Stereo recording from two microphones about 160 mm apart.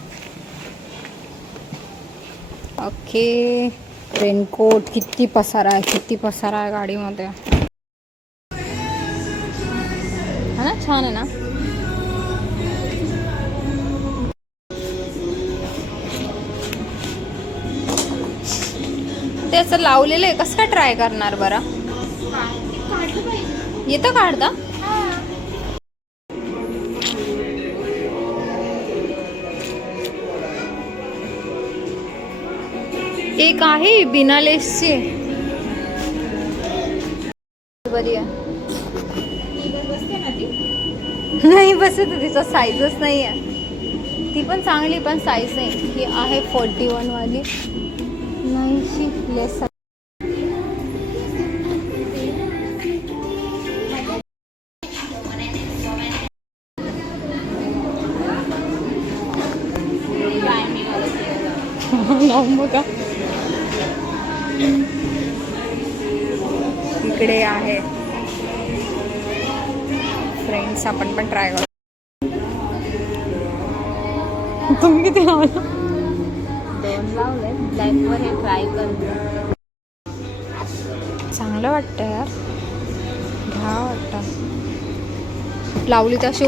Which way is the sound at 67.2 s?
15° right (ahead or behind).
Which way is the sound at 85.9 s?
Centre (ahead or behind).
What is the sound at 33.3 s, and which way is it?
A woman's voice, 25° right (ahead or behind).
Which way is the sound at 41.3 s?
15° right (ahead or behind).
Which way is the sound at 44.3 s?
10° right (ahead or behind).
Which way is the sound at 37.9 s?
20° right (ahead or behind).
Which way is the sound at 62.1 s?
35° right (ahead or behind).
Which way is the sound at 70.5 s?
15° right (ahead or behind).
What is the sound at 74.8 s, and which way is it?
A woman's voice, 15° right (ahead or behind).